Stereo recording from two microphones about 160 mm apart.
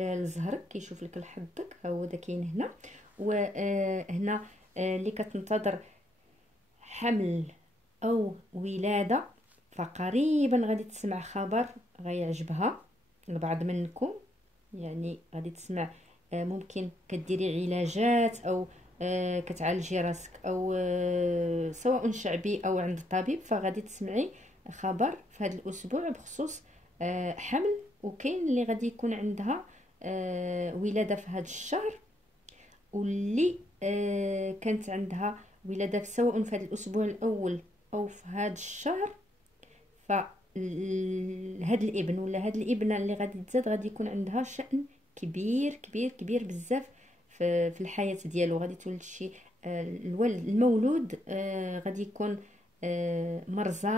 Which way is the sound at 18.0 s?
45° right (ahead or behind).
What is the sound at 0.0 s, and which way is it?
Speech, 45° right (ahead or behind).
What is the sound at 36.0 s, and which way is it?
Speech, 50° right (ahead or behind).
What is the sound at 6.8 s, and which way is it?
A woman's voice, 45° right (ahead or behind).